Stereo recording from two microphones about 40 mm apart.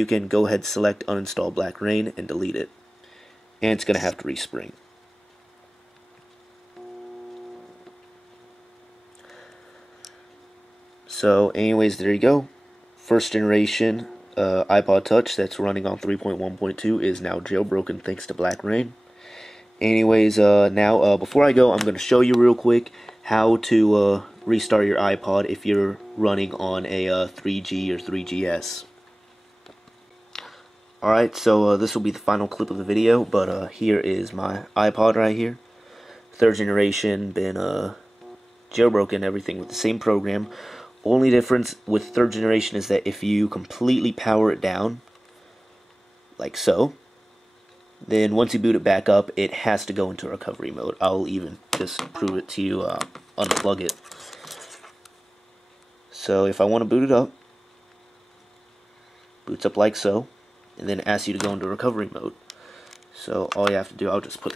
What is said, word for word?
you can go ahead, select uninstall Black Rain, and delete it. And it's going to have to respring. So anyways, there you go. First generation uh, iPod Touch that's running on three point one point two is now jailbroken thanks to Black Rain. Anyways, uh, now uh, before I go, I'm going to show you real quick how to uh, restart your iPod if you're running on a uh, three G or three G S. Alright, so uh, this will be the final clip of the video, but uh, here is my iPod right here. Third generation, been uh, jailbroken, everything with the same program. Only difference with third generation is that if you completely power it down, like so, then once you boot it back up, it has to go into recovery mode. I'll even just prove it to you, uh, unplug it. So if I want to boot it up, boots up like so, and then asks you to go into recovery mode. So all you have to do, I'll just put the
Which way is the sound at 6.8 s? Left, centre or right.
Centre.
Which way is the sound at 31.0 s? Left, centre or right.
Centre.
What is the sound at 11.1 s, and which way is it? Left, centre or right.
Speech, centre.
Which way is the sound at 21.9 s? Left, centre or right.
Centre.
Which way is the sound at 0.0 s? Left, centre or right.
Centre.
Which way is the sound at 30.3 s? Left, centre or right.
Centre.